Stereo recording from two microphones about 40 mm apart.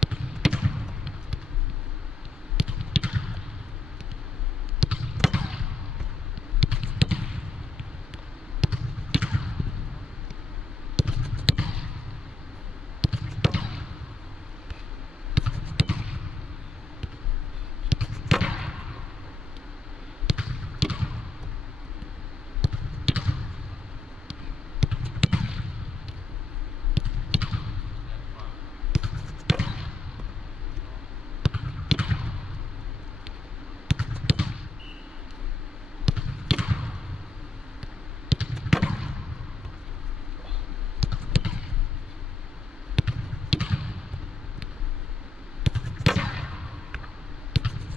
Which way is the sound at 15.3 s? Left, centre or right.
Right.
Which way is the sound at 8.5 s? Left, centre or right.
Right.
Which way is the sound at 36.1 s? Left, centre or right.
Right.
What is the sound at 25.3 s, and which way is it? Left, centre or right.
Fireworks, right.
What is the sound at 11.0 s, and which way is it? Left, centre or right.
Basketball bounce, right.